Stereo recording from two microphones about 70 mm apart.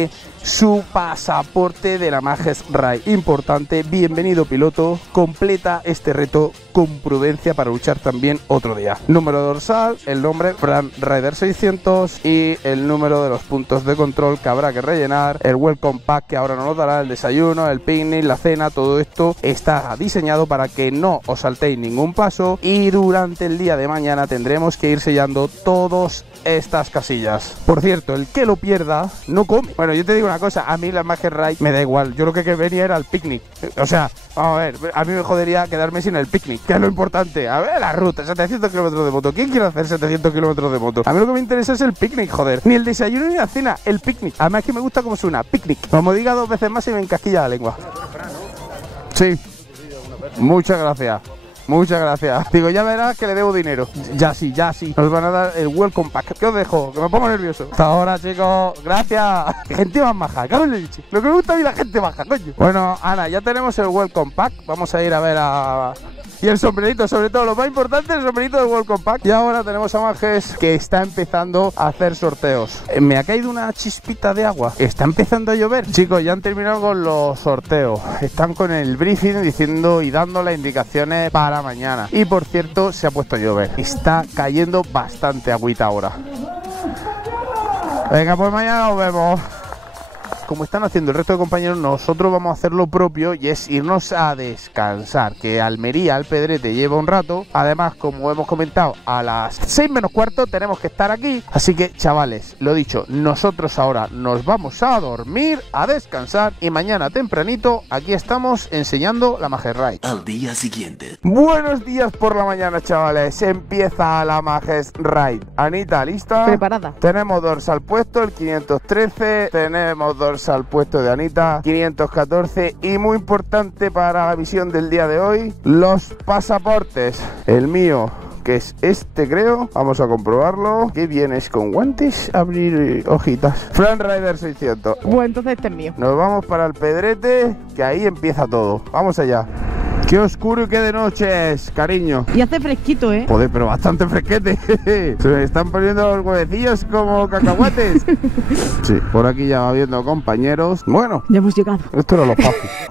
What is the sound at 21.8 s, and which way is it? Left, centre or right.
Speech, right.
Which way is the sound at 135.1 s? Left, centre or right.
Centre.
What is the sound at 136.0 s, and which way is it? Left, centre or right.
Speech, right.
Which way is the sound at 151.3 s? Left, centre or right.
Centre.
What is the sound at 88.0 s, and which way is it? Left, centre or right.
Speech, right.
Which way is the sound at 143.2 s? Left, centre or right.
Right.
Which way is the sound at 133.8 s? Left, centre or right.
Right.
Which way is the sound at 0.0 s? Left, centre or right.
Right.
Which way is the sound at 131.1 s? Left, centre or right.
Right.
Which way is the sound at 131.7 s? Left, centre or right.
Right.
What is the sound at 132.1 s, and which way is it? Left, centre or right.
Speech, right.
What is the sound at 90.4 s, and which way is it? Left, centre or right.
Speech, right.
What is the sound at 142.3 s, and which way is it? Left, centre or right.
Speech, centre.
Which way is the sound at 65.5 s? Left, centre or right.
Right.